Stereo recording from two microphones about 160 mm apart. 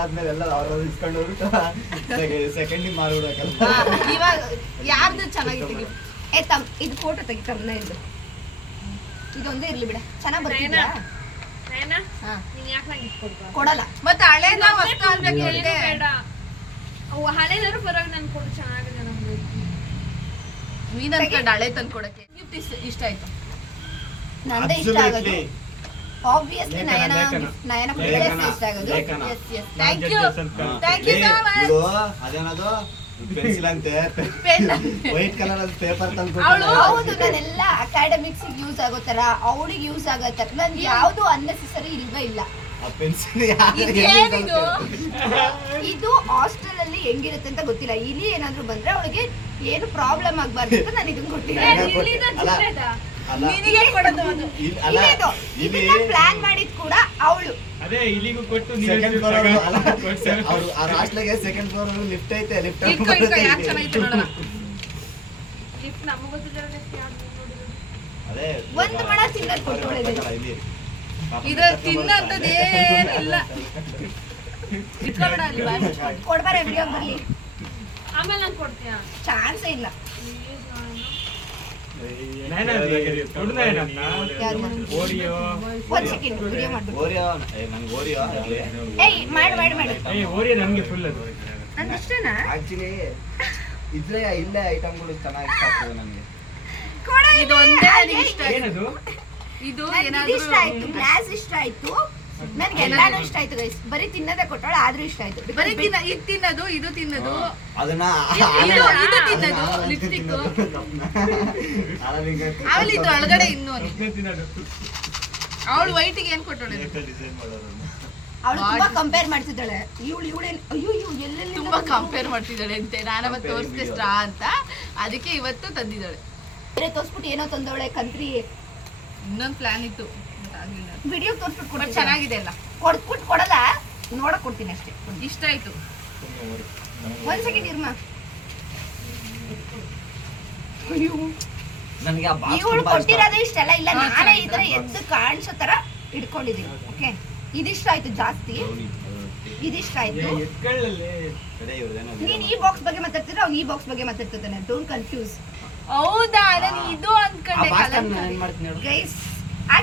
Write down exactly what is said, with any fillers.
ಆದ್ಮೇಲೆ ಎಲ್ಲ ಅವ್ರವ್ರು ಇಸ್ಕೊಂಡು ಸೆಕೆಂಡ್ ಮಾರ್ಬಿಡಕಲ್ಲ. ಇವಾಗ ಯಾರ್ದು ಚೆನ್ನಾಗಿತ್ತು ಏ ತಮ್ ಇದು ಫೋಟೋ ತೆಗಿ ತಮ್ಮನ ಇದು ಇದೊಂದೇ ಇರ್ಲಿ ಬಿಡ ಚೆನ್ನಾಗಿ ಬರ್ತಿದ್ಯಾ ಹಾ ನೀನು ಯಾಕೆ ನಂಗೆ ಇಟ್ಕೊಡ್ಬಾ ಕೊಡಲ್ಲ ಮತ್ತೆ ಹಳೇದ ವಸ್ತು ಅಂತ ಕೇಳಿದೆ ಬೇಡ ಅವು ಹಳೇದಾರು ಪರವಾಗಿ ನಾನು ಕೊಡು ಚೆನ್ನಾಗಿದೆ ನಮ್ಗೆ ನೀನು ಅಂತ ಹಳೆ ತಂದು ಕೊಡಕ್ಕೆ ಗಿಫ್ಟ್ ಇಷ್ಟ ಆಯ್ತು ನಂದೇ ಇಷ್ಟ ಆಗೋದು obviously ನಯನ ನಯನ ಪ್ಲೇಸ್ ಇಷ್ಟ ಆಗೋದು yes yes thank you thank you so much ಅದೇನದು ಪೆನ್ಸಿಲ್ ಅಂತೆ ಪೆನ್ ವೈಟ್ ಕಲರ್ ಅಲ್ಲಿ ಪೇಪರ್ ತಂದು ಕೊಡ್ತಾರೆ ಹೌದು ನಾನೆಲ್ಲ ಅಕಾಡೆಮಿಕ್ಸ್ ಗೆ ಯೂಸ್ ಆಗೋ ತರ ಅವಳಿಗೆ ಯೂಸ್ ಆಗೋ ತರ ನನಗೆ ಯಾವುದು ಅನ್ನೆಸೆಸರಿ ಇಲ್ವೇ ಇಲ್ಲ ಆ ಪೆನ್ಸಿಲ್ ಯಾವುದು ಇದು ಹಾಸ್ಟೆಲ್ ಅಲ್ಲಿ ಹೆಂಗಿರುತ್ತೆ ಅಂತ ಗೊತ್ತಿಲ್ಲ ಇಲ್ಲಿ ಏನಾದರೂ ಬಂದ್ರೆ ಅವಳಿಗೆ ಏನು ಪ್ರಾಬ್ಲಮ್ ಆಗಬಾರ್ದು ಅಂತ ನಾನು ಇದನ್ನ ಕೊಟ್ಟಿದ್ದೆ ನಿನಗೆ ಕೊಡೋದು ಅದು ಇದು ಇದನ್ನ ಪ್ಲಾನ್ ಮಾಡಿದ್ ಕೂಡ ಅವಳು ಅದೇ ಇಲ್ಲಿಗೂ ಕೊಟ್ಟು ಸೆಕೆಂಡ್ ಫ್ಲೋರ್ ಅಲ್ಲ ಅವರು ಆ ಹಾಸ್ಟೆಲ್ಗೆ ಸೆಕೆಂಡ್ ಫ್ಲೋರ್ ಅಲ್ಲಿ ಲಿಫ್ಟ್ ಐತೆ ಲಿಫ್ಟ್ ಅಲ್ಲಿ ಯಾಕೆ ಚೆನ್ನಾಗಿತ್ತು ನೋಡೋಣ ಲಿಫ್ಟ್ ನಮಗೆ ಗೊತ್ತಿಲ್ಲ ಲಿಫ್ಟ್ ಯಾರು ನೋಡಿದ್ರು ಅದೇ ಒಂದು ಮಣ ತಿನ್ನೋದು ಕೊಟ್ಟೋಳಿದೆ ಇದ್ರ ತಿನ್ನಂತದ ಏನಿಲ್ಲ ಇಟ್ಕೊಳ್ಳೋಣ ಅಲ್ಲಿ ಬಾಯ್ ಮುಚ್ಕೊಂಡು ಕೊಡ್ಬಾರೆ ವಿಡಿಯೋ ಬರಲಿ ಆಮೇಲೆ ನಾನು ಕೊಡ್ತೀಯಾ ಚಾನ್ಸ್ ಇಲ್ಲ ನೈನಾ ಕೊಡು ನೈನಾ ಓರಿಯೋ ಒಂದು ಸೆಕೆಂಡ್ ವಿಡಿಯೋ ಮಾಡು ಓರಿಯೋ ಏ ನನಗೆ ಓರಿಯೋ ಏಯ್ ಮಾಡು ಮಾಡು ಮಾಡು ಏ ಓರಿಯೋ ನನಗೆ ಫುಲ್ ಅದು ನನ್ನ ಇಷ್ಟನಾ ಆಕ್ಚುಲಿ ಇದ್ರೆ ಇಲ್ಲ ಐಟಮ್ಗಳು ಚೆನ್ನಾಗಿ ಆಗ್ತದೆ ನನಗೆ ಕೊಡ ಇದು ಒಂದೇ ನನಗೆ ಇಷ್ಟ ಏನದು ಇದು ಏನಾದರೂ ಇಷ್ಟ ಆಯ್ತು ಗ್ಲಾಸ್ ಇಷ್ಟ ಆಯ್ತು ನನಗೆ ಎಲ್ಲಾನು ಇಷ್ಟ ಆಯ್ತು ಗೈಸ್ ಬರಿ ತಿನ್ನೋದೇ ಕೊಟ್ಟೋಳ ಆದ್ರೂ ಇಷ್ಟ ಆಯ್ತು ಬರಿ ತಿನ್ನ ಇದು ತಿನ್ನೋದು ಇದು ತಿನ್ನೋದು ಅದನ್ನ ಇದು ಇದು ತಿನ್ನೋದು ಲಿಪ್ಸ್ಟಿಕ್ ಅವಳು ಇದು ಒಳಗಡೆ ಇನ್ನೂ ತಿನ್ನೋದು ಅವಳು ವೈಟ್ ಗೆ ಏನು ಕೊಟ್ಟೋಳೆ ಡಿಸೈನ್ ಮಾಡೋದು ಅವಳು ತುಂಬಾ ಕಂಪೇರ್ ಮಾಡ್ತಿದ್ದಾಳೆ ಇವಳು ಇವಳು ಅಯ್ಯೋ ಇವು ಎಲ್ಲೆಲ್ಲಿ ತುಂಬಾ ಕಂಪೇರ್ ಮಾಡ್ತಿದ್ದಾಳೆ ಅಂತೆ ನಾನು ಅವತ್ತು ತೋರಿಸ್ದೆ ಸ್ಟ್ರಾ ಅಂತ ಅದಕ್ಕೆ ಇವತ್ತು ತಂದಿದ್ದಾಳೆ ಬೇರೆ ತೋರಿಸ್ಬಿಟ್ಟು ಏನೋ ತಂದವಳೆ ಕಂತ್ರಿ ಇನ್ನೊಂದು ಪ್ಲಾನ್ ಇತ್ತು ವಿಡಿಯೋ ತೋರಿಸ್ಬಿಟ್ಟು ಕೊಡ ಚೆನ್ನಾಗಿದೆ ಅಲ್ಲ ಕೊಡ್ಬಿಟ್ಟು ಕೊಡಲ್ಲ ನೋಡಕ್ ಕೊಡ್ತೀನಿ ಅಷ್ಟೇ ಇಷ್ಟ ಆಯ್ತು ಒಂದ್ ಸೆಕೆಂಡ್ ಇರ್ಮ ಇವಳು ಕೊಟ್ಟಿರೋದೇ ಇಷ್ಟ ಅಲ್ಲ ಇಲ್ಲ ನಾನೇ ಈ ತರ ಎದ್ದು ಕಾಣಿಸೋ ತರ ಇಟ್ಕೊಂಡಿದ್ದೀನಿ ಓಕೆ ಇದಿಷ್ಟ ಆಯ್ತು ಜಾಸ್ತಿ ಇದಿಷ್ಟ ಆಯ್ತು ನೀನ್ ಈ ಬಾಕ್ಸ್ ಬಗ್ಗೆ ಮಾತಾಡ್ತಿದ್ರೆ ಅವ್ನು ಈ ಬಾಕ್ಸ್ ಬಗ್ಗೆ ಮಾತಾಡ್ತಿದ್ದಾನೆ ಡೋಂಟ್ ಕನ್ಫ್ಯೂಸ್ ಹೌದಾ ನಾನು ಇದು ಅನ್ಕೊಂಡೆ ಗೈಸ್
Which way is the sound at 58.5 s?
50° left (ahead or behind).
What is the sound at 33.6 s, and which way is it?
Speech, 55° left (ahead or behind).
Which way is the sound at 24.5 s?
50° left (ahead or behind).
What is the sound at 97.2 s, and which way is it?
A child's voice, 25° left (ahead or behind).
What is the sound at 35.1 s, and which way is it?
Speech, 55° left (ahead or behind).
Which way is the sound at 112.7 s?
Centre (ahead or behind).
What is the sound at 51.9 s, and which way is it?
A man's voice, 65° left (ahead or behind).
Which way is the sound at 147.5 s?
20° left (ahead or behind).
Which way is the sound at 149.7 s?
20° left (ahead or behind).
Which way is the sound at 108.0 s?
50° left (ahead or behind).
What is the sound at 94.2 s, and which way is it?
A man's voice, 50° left (ahead or behind).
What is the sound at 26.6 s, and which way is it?
A woman's voice, 25° left (ahead or behind).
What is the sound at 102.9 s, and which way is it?
A woman's voice, 30° left (ahead or behind).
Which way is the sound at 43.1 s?
60° left (ahead or behind).